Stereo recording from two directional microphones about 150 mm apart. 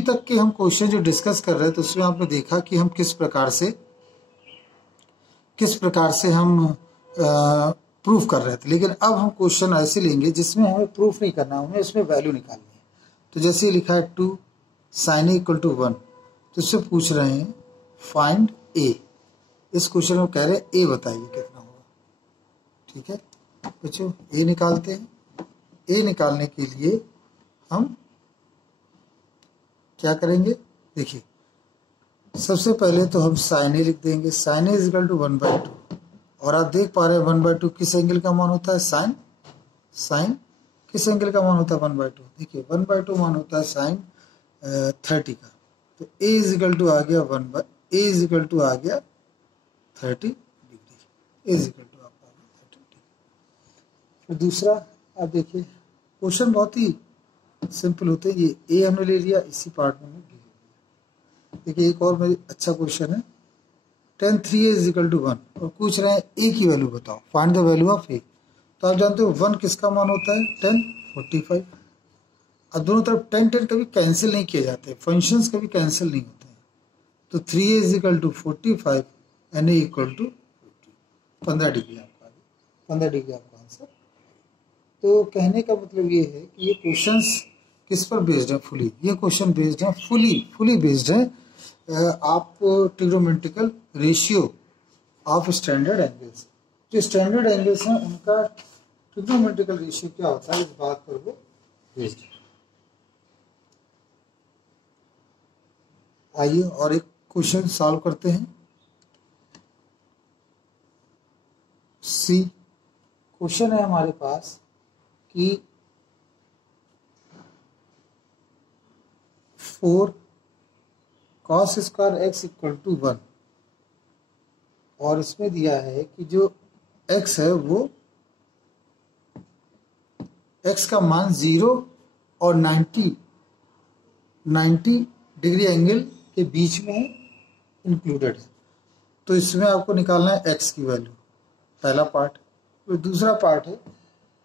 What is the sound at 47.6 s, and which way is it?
Speech, 25° left (ahead or behind).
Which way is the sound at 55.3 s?
30° left (ahead or behind).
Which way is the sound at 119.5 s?
25° left (ahead or behind).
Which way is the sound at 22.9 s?
30° left (ahead or behind).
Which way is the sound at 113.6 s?
35° left (ahead or behind).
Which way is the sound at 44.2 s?
25° left (ahead or behind).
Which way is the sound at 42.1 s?
30° left (ahead or behind).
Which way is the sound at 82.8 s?
35° left (ahead or behind).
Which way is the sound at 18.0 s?
40° left (ahead or behind).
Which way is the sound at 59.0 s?
50° left (ahead or behind).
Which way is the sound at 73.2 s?
45° left (ahead or behind).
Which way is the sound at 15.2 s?
25° left (ahead or behind).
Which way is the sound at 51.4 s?
30° left (ahead or behind).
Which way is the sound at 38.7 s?
25° left (ahead or behind).